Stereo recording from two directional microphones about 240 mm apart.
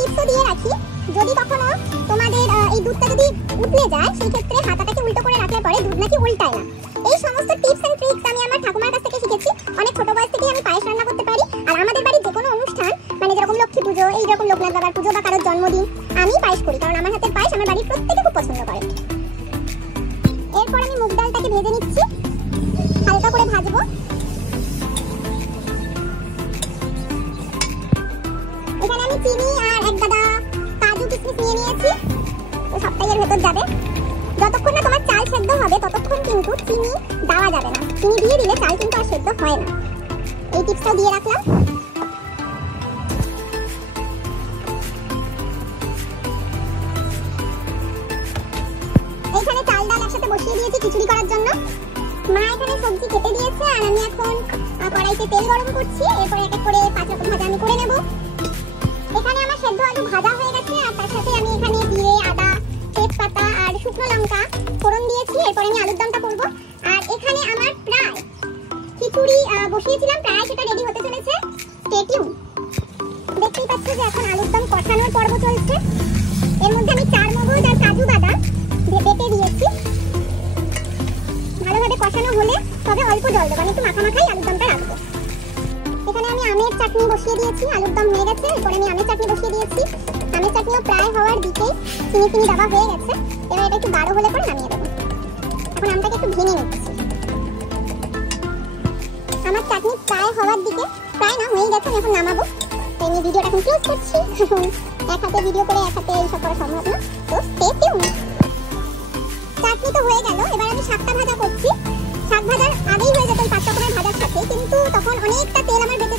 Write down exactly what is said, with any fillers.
Tips দিয়ে রাখি, যদি কখনো তোমাদের এই দুধটা যদি উতলে যায় সেই ক্ষেত্রে হাতাটাকে উল্টো করে রাখলে পরে দুধ নাকি উল্টায় না। এই সমস্ত টিপস এন্ড ট্রিক্স আমি আমার ঠাকুমার কাছ থেকে শিখেছি। অনেক ছোট বয়স থেকেই আমি পায়েস রান্না করতে পারি। আর আমাদের বাড়ির যে কোনো অনুষ্ঠান, মানে যেরকম লক্ষ্মী পুজো, এইরকম লোকনাথ বাবার পুজো বা কারোর জন্মদিন, আমি পায়েস করি, কারণ আমার হাতের পায়েস আমার বাড়ির প্রত্যেকে খুব পছন্দ করে। এরপর আমি মুগ ডালটাকে ভেজে নিচ্ছি, হালকা করে ভাজবো। এখানে আমি চিনি আর এক গাদা কাজু কিশমিশ নিয়ে নিয়েছি, তো সবটাই এর ভেতর যাবে। যতক্ষণ না তোমার চাল সেদ্ধ হবে ততক্ষণ কিন্তু চিনি দেওয়া যাবে না। চিনি দিয়ে দিলে চাল কিন্তু আর সেদ্ধ হয় না। এই টিপসটা দিয়ে রাখলাম। এইখানে চাল ডাল একসাথে বসিয়ে দিয়েছি খিচুড়ি করার জন্য। মা এখানে সবজি কেটে দিয়েছে আর আমি এখন কড়াইতে তেল গরম করছি। এরপরে এক এক করে পাঁচ রকম ভাজা আমি করে নেব। এখানে আমার সেদ্ধ আলু ভাজা হয়ে গেছে আর তার সাথে আমি এখানে জিরে, আদা, তেজপাতা আর শুকনো লঙ্কা ফোড়ন দিয়েছি। এরপরে আমি আলুর দমটা করব। আর এখানে আমার প্রায় খিচুড়ি বসিয়েছিলাম, প্রায় সেটা রেডি হতে চলেছে। Stay tune. দেখতেই পাচ্ছ যে এখন আলুর দম কষানোর পর্ব চলছে। এর মধ্যে আমি চার মগজ আর কাজু বাদাম বেটে দিয়েছি। ভালোভাবে কষানো হলে তবে অল্প জল দেবো, আমি একটু মাখা মাখাই আলুর দমটা রাখবো। এখানে আমি আমের চাটনি বসিয়ে দিয়েছি। আলুর দম হয়ে গেছে, এরপরে আমি আমের চাটনি বসিয়ে দিয়েছি। আমের চাটনিও প্রায় হওয়ার দিকেই, চিনি চিনি দেওয়া হয়ে গেছে। এবার এটা একটু গাঢ় হলে পরে নামিয়ে দেবো। এখন আমটাকে একটু ভেঙে নিচ্ছি। আমার চাটনি প্রায় হওয়ার দিকে, প্রায় না হয়ে গেছে, আমি এখন নামাবো। তো আমি ভিডিওটা এখন ক্লোজ করছি, কারণ এক হাতে ভিডিও করে এক হাতে এইসব করা সম্ভব না। তো স্টে টিউন। চাটনি তো হয়ে গেল, এবার আমি শাকটা ভাজা করছি। শাক ভাজার আগেই হয়ে যেত ওই পাঁচ রকমের ভাজার সাথে, কিন্তু তখন অনেকটা তেল আমার বেঁচে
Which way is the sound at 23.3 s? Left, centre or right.
Right.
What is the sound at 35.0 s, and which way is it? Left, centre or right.
Music, centre.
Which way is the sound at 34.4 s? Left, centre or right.
Centre.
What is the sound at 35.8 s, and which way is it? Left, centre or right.
A child's voice, centre.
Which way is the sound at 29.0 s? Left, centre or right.
Centre.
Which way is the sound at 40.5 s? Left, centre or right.
Centre.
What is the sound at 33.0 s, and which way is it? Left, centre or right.
Music, centre.